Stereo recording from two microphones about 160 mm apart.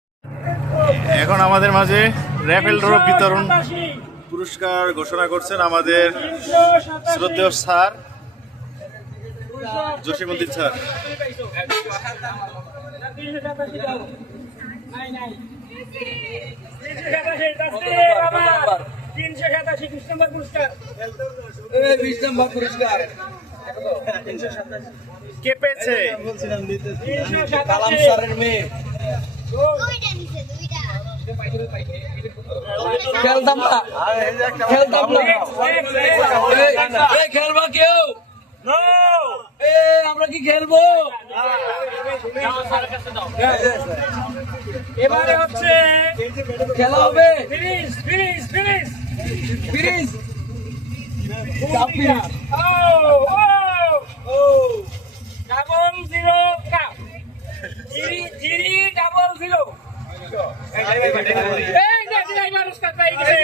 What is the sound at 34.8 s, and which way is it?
A man's voice, 90° left.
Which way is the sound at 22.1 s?
90° left.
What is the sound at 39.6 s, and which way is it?
Speech, 60° left (ahead or behind).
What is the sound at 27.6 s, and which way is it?
A man's voice, 30° left (ahead or behind).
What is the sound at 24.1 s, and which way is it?
Speech, 15° left (ahead or behind).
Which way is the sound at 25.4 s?
15° left (ahead or behind).